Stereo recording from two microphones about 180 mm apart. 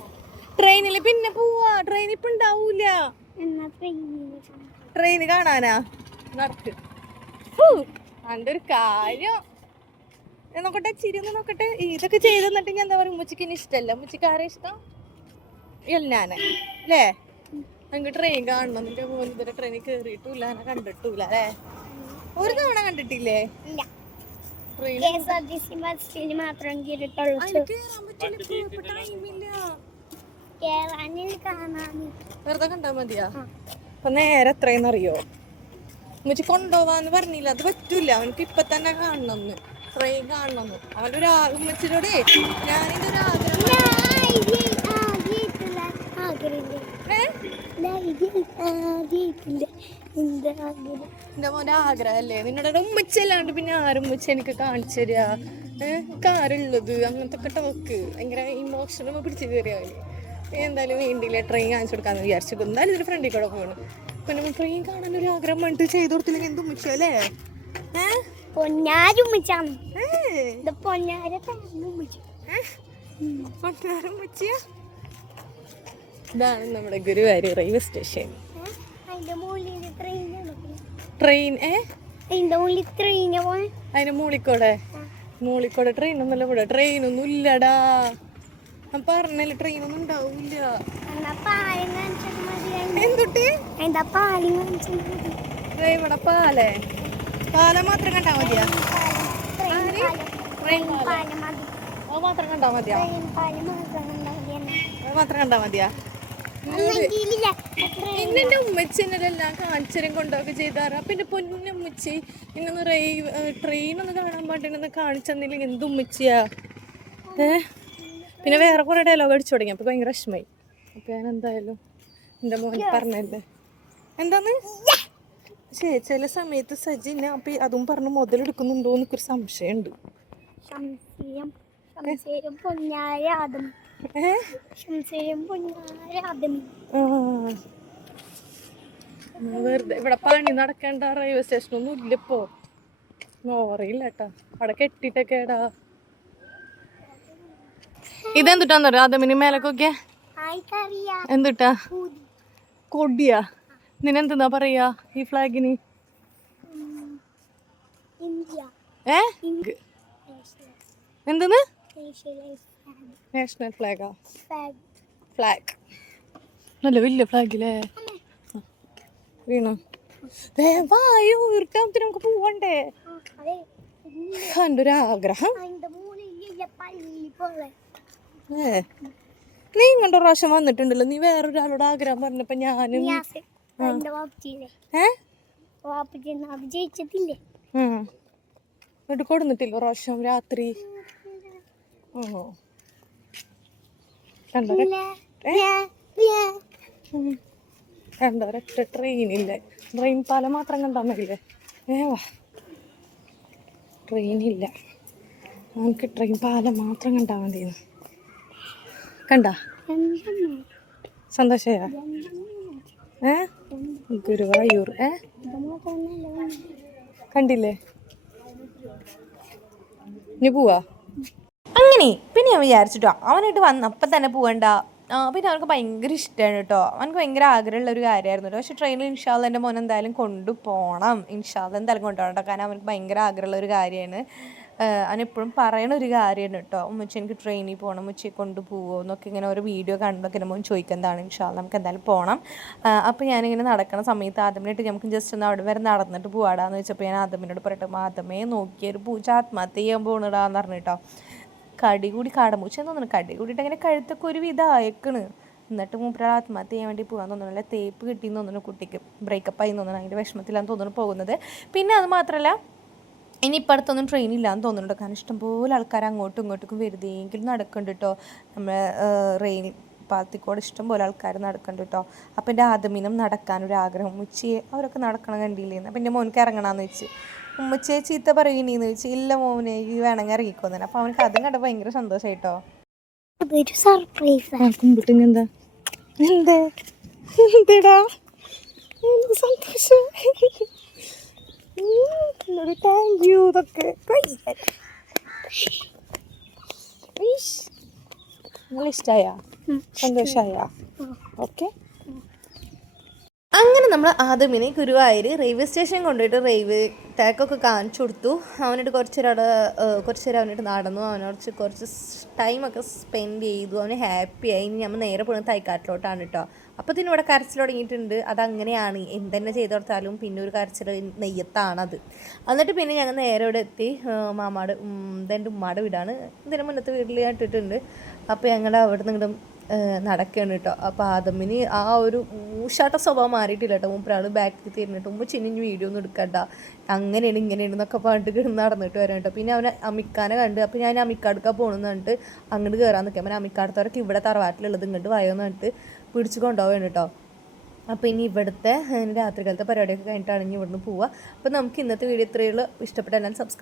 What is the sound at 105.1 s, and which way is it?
Speech, 55° right (ahead or behind).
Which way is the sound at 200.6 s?
30° left (ahead or behind).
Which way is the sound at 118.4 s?
45° right (ahead or behind).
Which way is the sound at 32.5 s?
65° right (ahead or behind).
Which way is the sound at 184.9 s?
60° left (ahead or behind).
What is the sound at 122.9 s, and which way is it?
Speech, 55° right (ahead or behind).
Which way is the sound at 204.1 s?
55° left (ahead or behind).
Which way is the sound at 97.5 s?
55° right (ahead or behind).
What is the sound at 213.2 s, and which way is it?
Speech, 40° left (ahead or behind).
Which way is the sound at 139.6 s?
60° right (ahead or behind).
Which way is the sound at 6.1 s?
15° left (ahead or behind).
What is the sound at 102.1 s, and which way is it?
Speech, 40° right (ahead or behind).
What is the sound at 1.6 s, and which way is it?
Speech, 70° right (ahead or behind).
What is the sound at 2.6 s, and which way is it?
Speech, 40° right (ahead or behind).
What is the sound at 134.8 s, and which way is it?
A child's voice, 5° right (ahead or behind).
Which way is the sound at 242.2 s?
Centre (ahead or behind).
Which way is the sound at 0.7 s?
45° right (ahead or behind).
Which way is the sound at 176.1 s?
5° left (ahead or behind).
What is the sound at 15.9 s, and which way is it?
A woman's voice, 55° right (ahead or behind).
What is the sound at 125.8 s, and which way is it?
A woman's voice, 70° right (ahead or behind).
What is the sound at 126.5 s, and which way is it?
A woman's voice, 90° right.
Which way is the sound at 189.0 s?
45° left (ahead or behind).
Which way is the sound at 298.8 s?
20° left (ahead or behind).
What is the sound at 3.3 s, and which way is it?
A child's voice, 40° left (ahead or behind).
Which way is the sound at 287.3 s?
30° left (ahead or behind).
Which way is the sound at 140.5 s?
70° right (ahead or behind).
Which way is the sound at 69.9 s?
80° right.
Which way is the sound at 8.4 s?
45° right (ahead or behind).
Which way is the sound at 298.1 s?
30° right (ahead or behind).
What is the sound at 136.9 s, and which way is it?
Humming, 50° right (ahead or behind).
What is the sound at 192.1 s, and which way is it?
Speech, 50° left (ahead or behind).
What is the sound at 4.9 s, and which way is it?
A woman's voice, 60° right (ahead or behind).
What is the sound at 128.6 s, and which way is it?
Speech, 50° right (ahead or behind).